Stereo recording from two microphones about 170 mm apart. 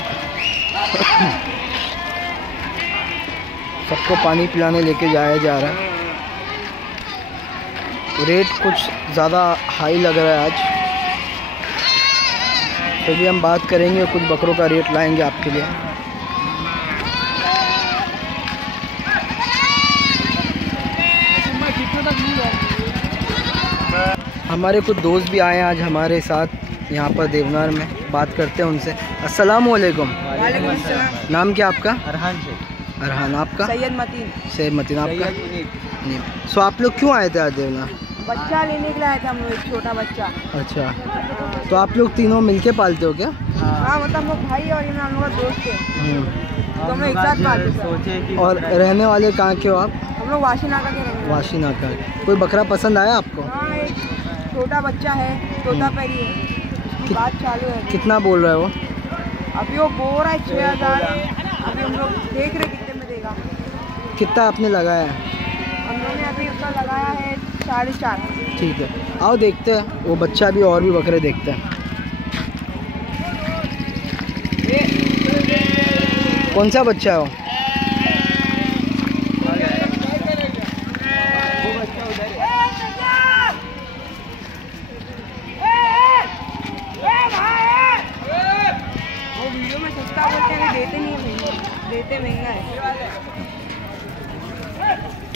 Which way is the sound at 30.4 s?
65° right (ahead or behind).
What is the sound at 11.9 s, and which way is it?
Goat, 75° right (ahead or behind).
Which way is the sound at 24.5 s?
Centre (ahead or behind).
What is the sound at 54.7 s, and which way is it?
Speech, 25° right (ahead or behind).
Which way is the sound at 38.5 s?
25° right (ahead or behind).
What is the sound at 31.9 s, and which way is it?
Speech, 10° right (ahead or behind).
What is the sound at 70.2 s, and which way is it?
Speech, 25° left (ahead or behind).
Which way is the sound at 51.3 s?
40° left (ahead or behind).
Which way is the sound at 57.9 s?
35° left (ahead or behind).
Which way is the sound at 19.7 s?
10° left (ahead or behind).